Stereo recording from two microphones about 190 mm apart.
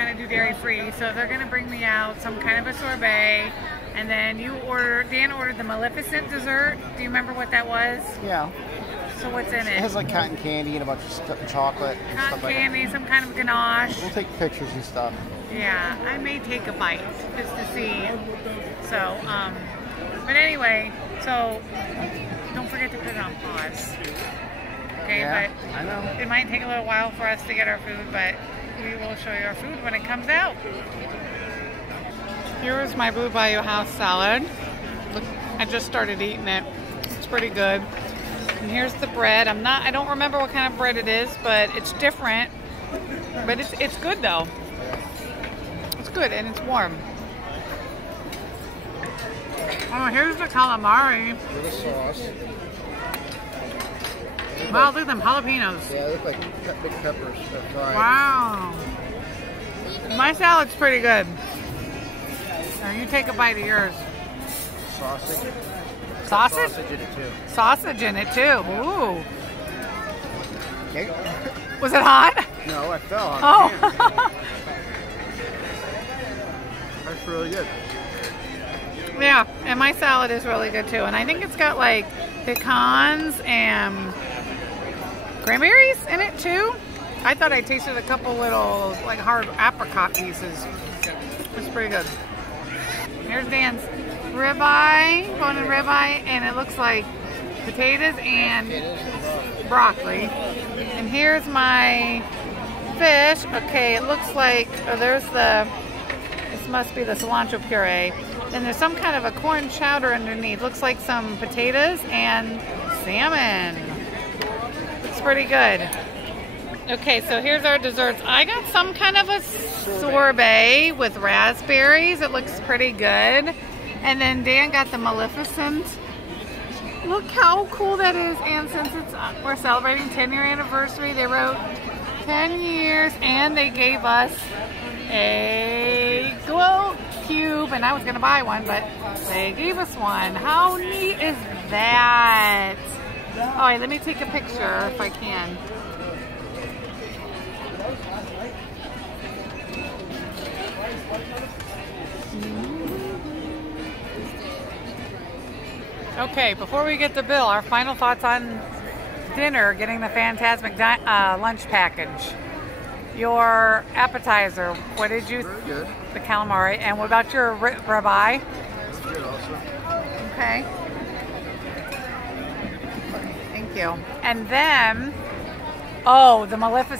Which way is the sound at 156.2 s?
10° right (ahead or behind).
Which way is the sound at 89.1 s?
10° left (ahead or behind).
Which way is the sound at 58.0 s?
5° right (ahead or behind).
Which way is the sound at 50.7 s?
5° right (ahead or behind).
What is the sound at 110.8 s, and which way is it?
A woman's voice, 5° right (ahead or behind).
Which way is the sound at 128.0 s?
15° right (ahead or behind).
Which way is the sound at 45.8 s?
15° right (ahead or behind).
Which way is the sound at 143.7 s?
15° right (ahead or behind).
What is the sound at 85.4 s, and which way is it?
Speech, 5° right (ahead or behind).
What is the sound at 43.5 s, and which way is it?
Speech, 10° right (ahead or behind).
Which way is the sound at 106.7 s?
10° right (ahead or behind).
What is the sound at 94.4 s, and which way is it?
Speech, 10° right (ahead or behind).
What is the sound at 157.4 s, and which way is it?
A woman's voice, 5° left (ahead or behind).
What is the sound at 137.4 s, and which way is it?
A woman's voice, 15° right (ahead or behind).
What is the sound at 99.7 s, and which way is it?
Speech, 10° right (ahead or behind).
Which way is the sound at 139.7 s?
10° right (ahead or behind).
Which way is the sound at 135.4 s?
20° right (ahead or behind).